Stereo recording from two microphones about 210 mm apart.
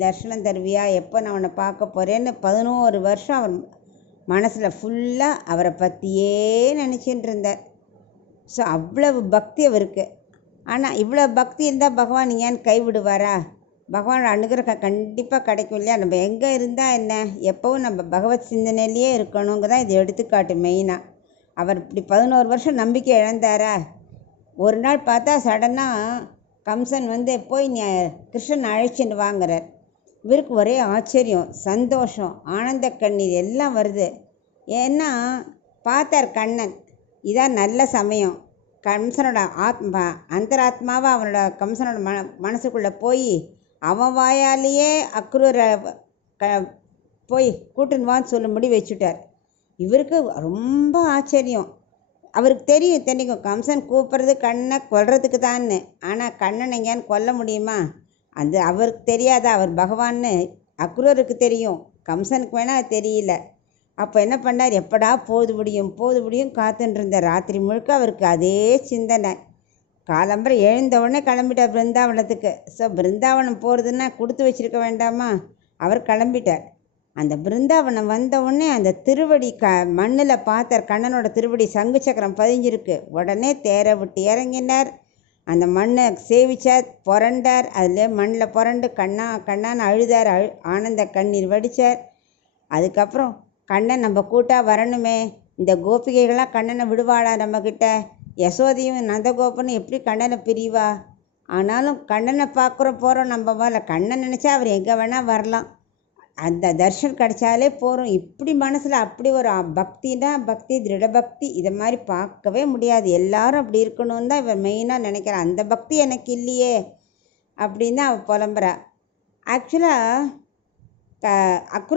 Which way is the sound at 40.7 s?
45° left (ahead or behind).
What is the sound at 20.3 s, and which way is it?
A woman's voice, 50° left (ahead or behind).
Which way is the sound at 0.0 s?
45° left (ahead or behind).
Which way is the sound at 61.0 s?
40° left (ahead or behind).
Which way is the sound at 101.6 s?
45° left (ahead or behind).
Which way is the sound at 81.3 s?
50° left (ahead or behind).